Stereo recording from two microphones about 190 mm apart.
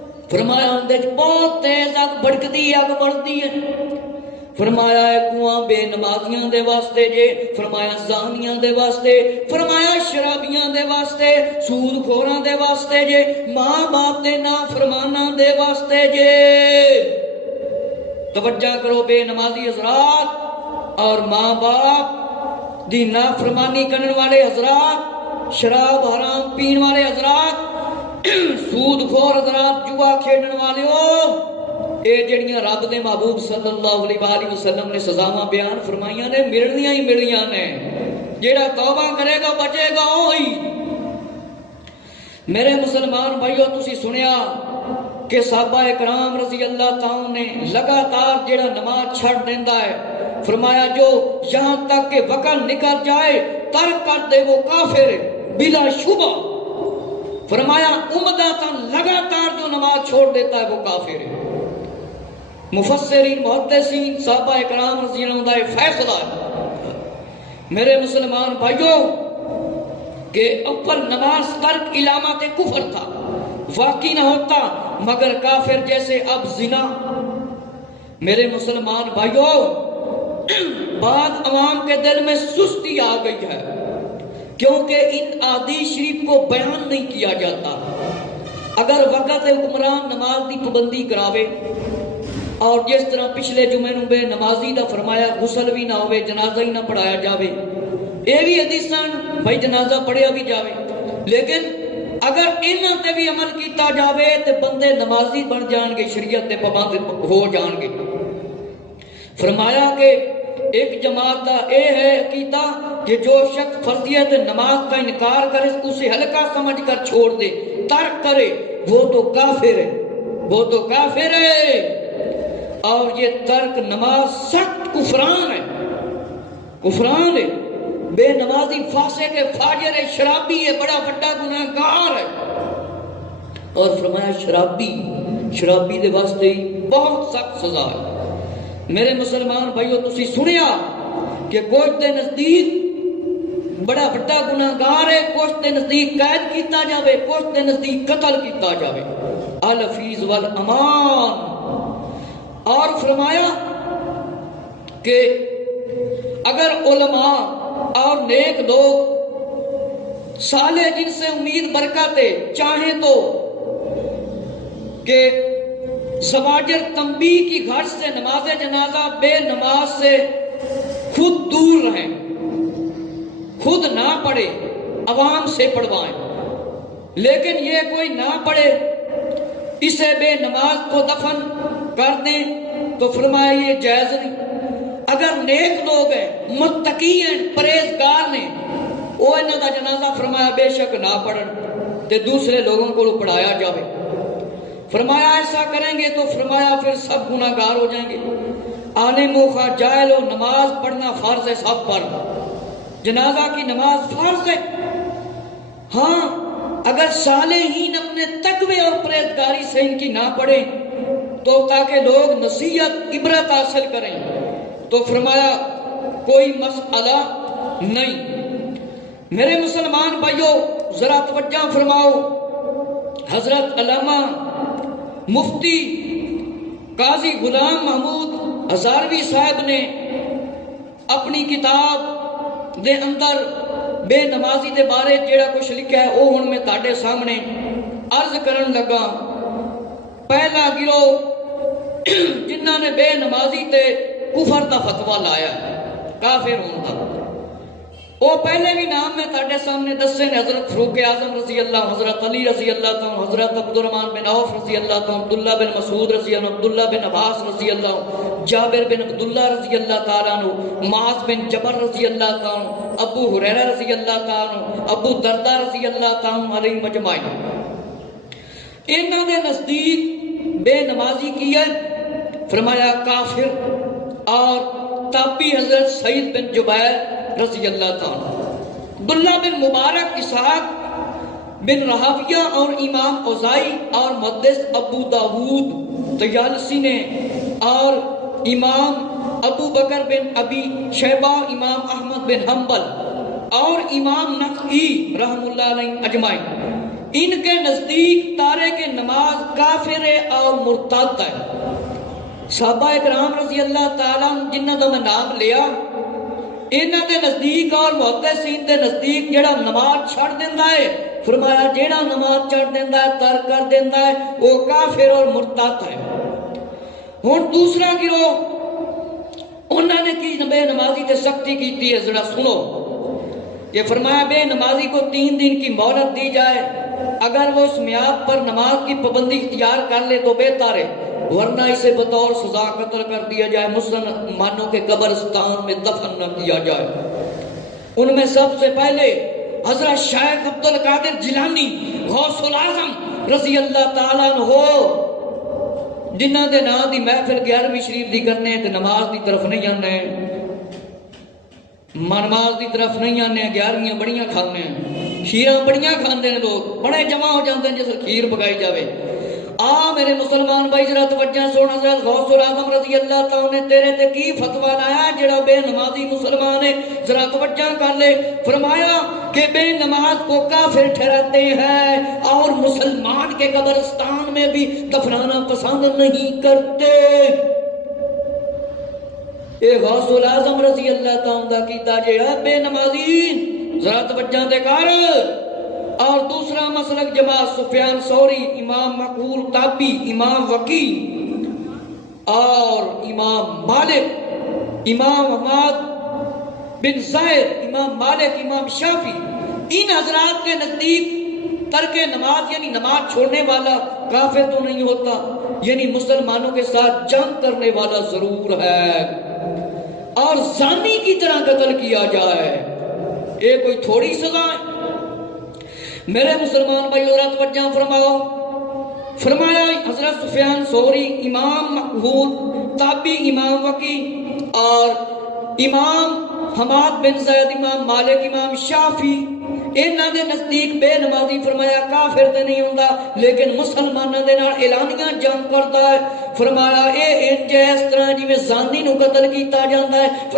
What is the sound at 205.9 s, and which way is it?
A man's voice, 60° left (ahead or behind).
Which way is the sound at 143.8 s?
60° left (ahead or behind).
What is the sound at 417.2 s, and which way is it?
Speech, 60° left (ahead or behind).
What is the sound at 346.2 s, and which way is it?
A man's voice, 60° left (ahead or behind).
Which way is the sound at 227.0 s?
60° left (ahead or behind).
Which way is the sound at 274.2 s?
60° left (ahead or behind).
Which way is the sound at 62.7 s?
60° left (ahead or behind).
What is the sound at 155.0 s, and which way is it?
A man's voice, 60° left (ahead or behind).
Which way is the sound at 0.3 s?
60° left (ahead or behind).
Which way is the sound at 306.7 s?
60° left (ahead or behind).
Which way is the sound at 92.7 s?
60° left (ahead or behind).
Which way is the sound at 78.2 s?
60° left (ahead or behind).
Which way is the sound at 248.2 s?
60° left (ahead or behind).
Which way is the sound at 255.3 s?
60° left (ahead or behind).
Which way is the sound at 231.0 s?
60° left (ahead or behind).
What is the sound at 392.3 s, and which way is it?
Speech, 60° left (ahead or behind).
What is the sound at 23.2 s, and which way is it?
A man's voice, 60° left (ahead or behind).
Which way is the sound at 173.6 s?
60° left (ahead or behind).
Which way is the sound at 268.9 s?
60° left (ahead or behind).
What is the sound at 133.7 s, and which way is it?
A man's voice, 60° left (ahead or behind).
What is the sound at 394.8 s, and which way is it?
A man's voice, 60° left (ahead or behind).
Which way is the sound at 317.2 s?
60° left (ahead or behind).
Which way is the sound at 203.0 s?
60° left (ahead or behind).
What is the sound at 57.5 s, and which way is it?
A man's voice, 60° left (ahead or behind).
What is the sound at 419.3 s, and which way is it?
Speech, 60° left (ahead or behind).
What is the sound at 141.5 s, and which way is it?
A man's voice, 60° left (ahead or behind).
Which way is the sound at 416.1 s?
60° left (ahead or behind).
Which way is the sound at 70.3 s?
60° left (ahead or behind).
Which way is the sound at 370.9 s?
60° left (ahead or behind).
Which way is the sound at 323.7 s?
60° left (ahead or behind).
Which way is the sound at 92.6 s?
60° left (ahead or behind).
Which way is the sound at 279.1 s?
60° left (ahead or behind).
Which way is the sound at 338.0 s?
60° left (ahead or behind).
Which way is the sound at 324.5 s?
60° left (ahead or behind).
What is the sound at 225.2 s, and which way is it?
A man's voice, 60° left (ahead or behind).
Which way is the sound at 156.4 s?
60° left (ahead or behind).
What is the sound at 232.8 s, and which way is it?
A man's voice, 60° left (ahead or behind).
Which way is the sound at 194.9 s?
60° left (ahead or behind).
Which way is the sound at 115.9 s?
60° left (ahead or behind).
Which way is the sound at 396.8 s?
60° left (ahead or behind).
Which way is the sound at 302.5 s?
60° left (ahead or behind).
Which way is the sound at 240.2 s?
60° left (ahead or behind).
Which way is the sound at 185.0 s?
60° left (ahead or behind).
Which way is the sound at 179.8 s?
60° left (ahead or behind).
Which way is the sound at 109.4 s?
60° left (ahead or behind).